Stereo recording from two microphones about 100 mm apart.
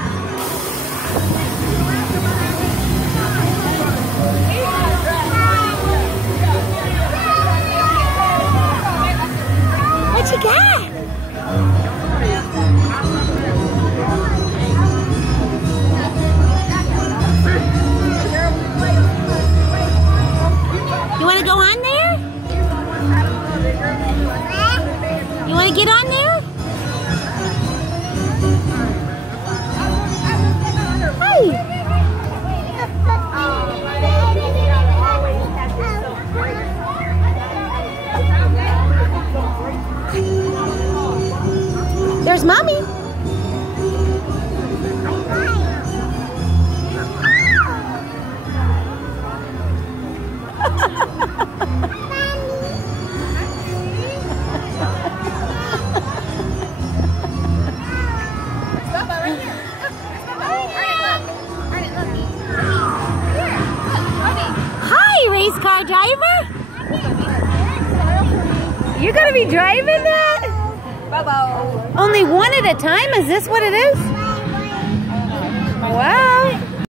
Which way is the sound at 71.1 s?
30° left (ahead or behind).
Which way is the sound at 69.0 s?
15° left (ahead or behind).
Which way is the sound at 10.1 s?
90° left.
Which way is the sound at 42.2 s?
40° left (ahead or behind).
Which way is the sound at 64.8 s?
40° left (ahead or behind).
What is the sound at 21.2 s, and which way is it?
Music, 90° left.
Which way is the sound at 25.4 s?
60° left (ahead or behind).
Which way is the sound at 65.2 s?
60° left (ahead or behind).